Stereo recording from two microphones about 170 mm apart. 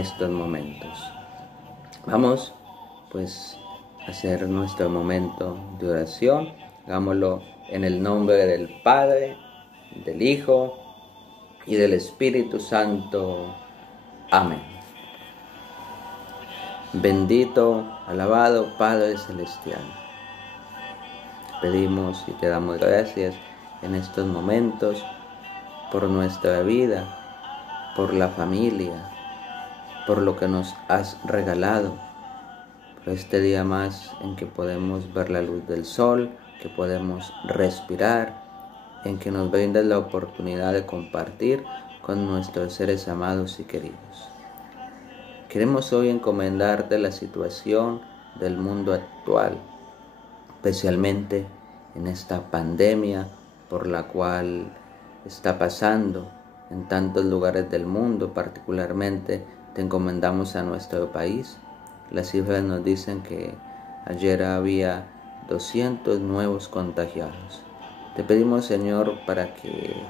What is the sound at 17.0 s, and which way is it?
Speech, 5° right (ahead or behind).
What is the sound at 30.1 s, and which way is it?
Speech, centre (ahead or behind).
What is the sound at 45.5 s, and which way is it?
Speech, 5° right (ahead or behind).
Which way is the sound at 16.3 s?
40° left (ahead or behind).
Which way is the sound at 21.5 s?
5° right (ahead or behind).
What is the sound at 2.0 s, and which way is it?
Speech, 5° right (ahead or behind).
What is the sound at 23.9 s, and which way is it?
Speech, 5° right (ahead or behind).